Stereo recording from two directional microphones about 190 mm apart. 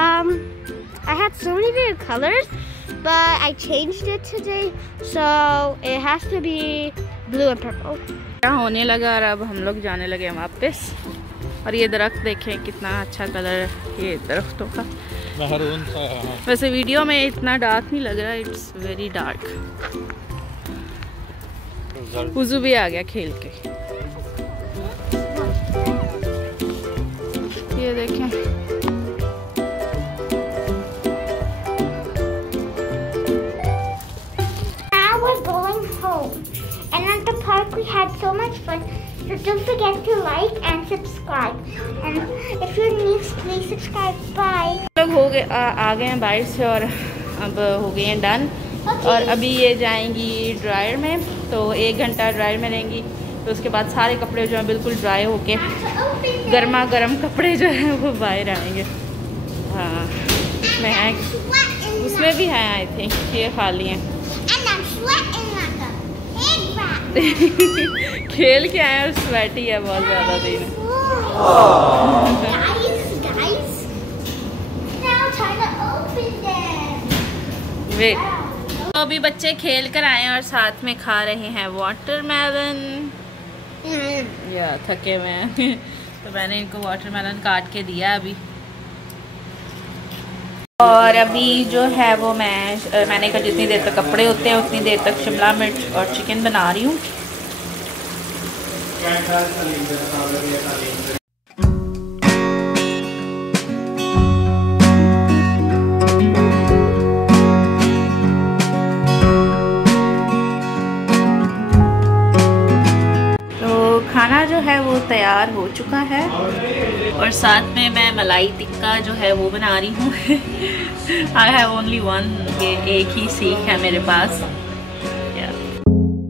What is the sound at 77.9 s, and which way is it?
A woman's voice, centre (ahead or behind).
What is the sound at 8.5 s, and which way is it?
Speech, 25° right (ahead or behind).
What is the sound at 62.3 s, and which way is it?
Speech, 5° left (ahead or behind).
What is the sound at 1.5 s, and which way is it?
Speech, 15° right (ahead or behind).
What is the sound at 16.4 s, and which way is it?
Speech, centre (ahead or behind).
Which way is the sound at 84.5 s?
20° left (ahead or behind).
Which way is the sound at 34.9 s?
10° right (ahead or behind).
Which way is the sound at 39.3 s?
5° right (ahead or behind).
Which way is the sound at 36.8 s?
10° right (ahead or behind).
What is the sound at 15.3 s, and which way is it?
Speech, 30° left (ahead or behind).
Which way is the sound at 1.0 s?
15° right (ahead or behind).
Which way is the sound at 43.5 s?
5° right (ahead or behind).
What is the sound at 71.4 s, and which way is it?
A woman's voice, centre (ahead or behind).